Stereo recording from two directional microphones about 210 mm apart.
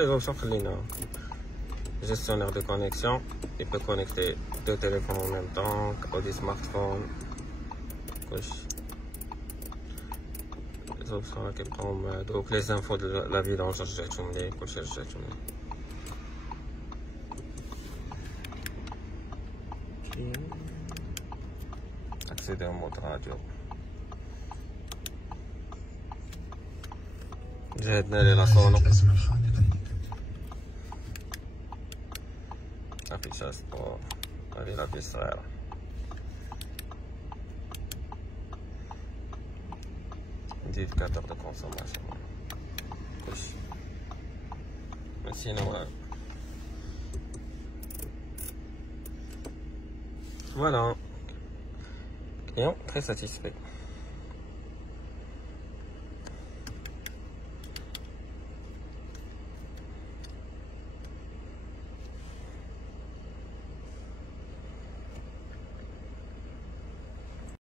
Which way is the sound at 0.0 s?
15° left (ahead or behind).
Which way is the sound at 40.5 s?
15° left (ahead or behind).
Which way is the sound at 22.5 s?
15° left (ahead or behind).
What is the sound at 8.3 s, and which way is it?
Speech, 15° left (ahead or behind).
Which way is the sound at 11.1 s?
15° left (ahead or behind).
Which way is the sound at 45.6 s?
25° left (ahead or behind).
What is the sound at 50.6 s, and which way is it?
Speech, 20° left (ahead or behind).